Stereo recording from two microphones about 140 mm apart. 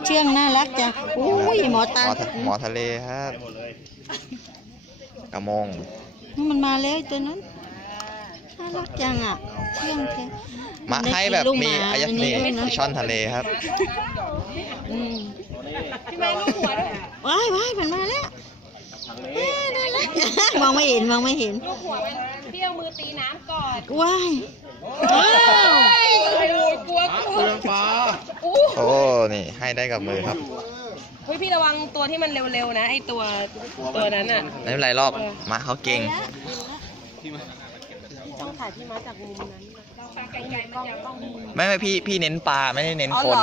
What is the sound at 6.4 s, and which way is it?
A woman's voice, 55° left (ahead or behind).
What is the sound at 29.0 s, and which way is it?
Speech, 5° left (ahead or behind).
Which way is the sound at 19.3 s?
55° left (ahead or behind).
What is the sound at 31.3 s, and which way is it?
A man's voice, 90° left.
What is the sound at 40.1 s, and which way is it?
A woman's voice, 55° left (ahead or behind).